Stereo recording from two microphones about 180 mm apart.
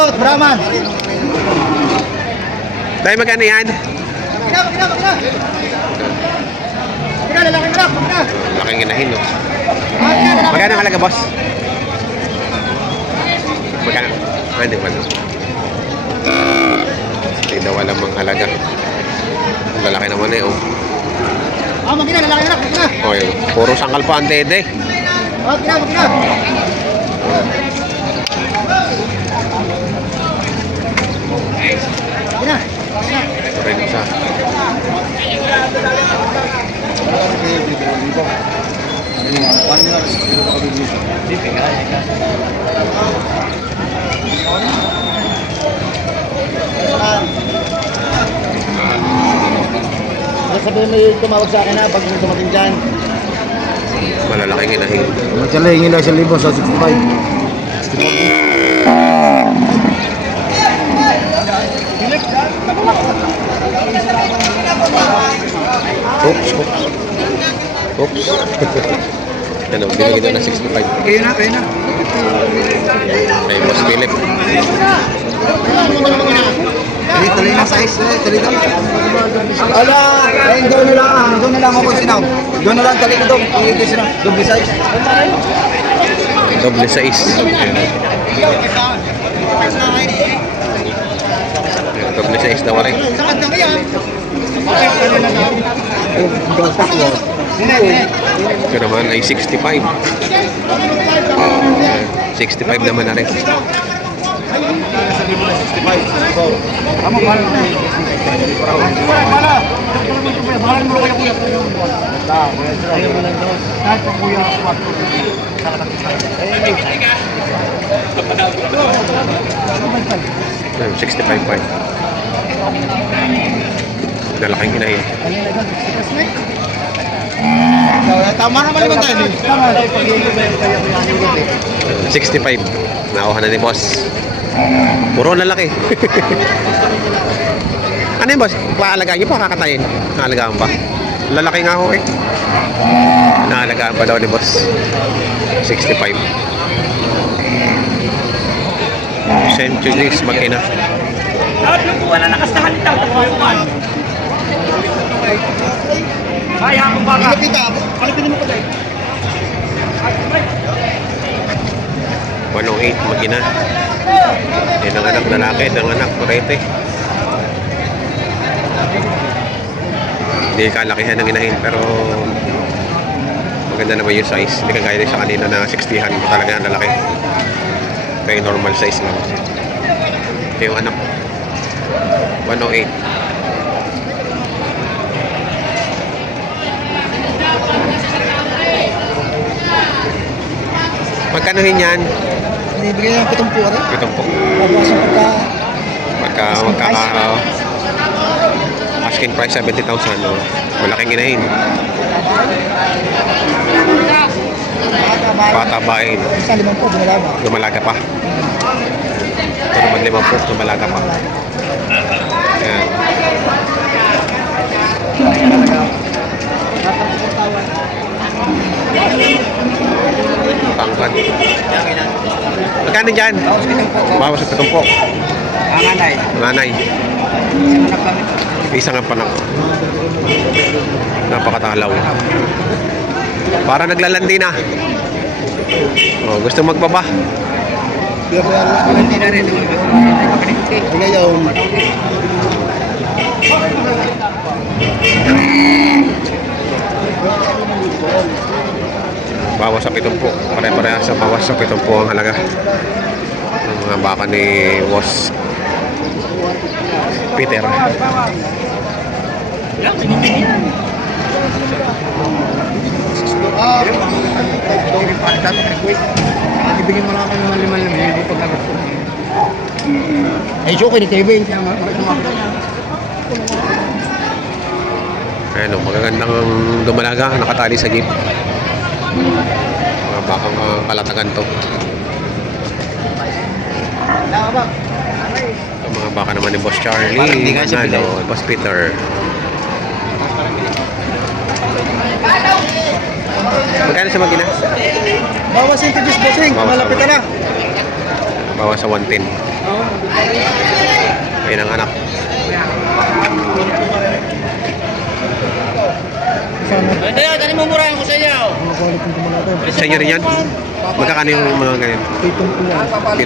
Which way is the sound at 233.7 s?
5° right (ahead or behind).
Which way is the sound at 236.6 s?
5° right (ahead or behind).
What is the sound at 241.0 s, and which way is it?
Speech, 60° right (ahead or behind).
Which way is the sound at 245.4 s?
60° right (ahead or behind).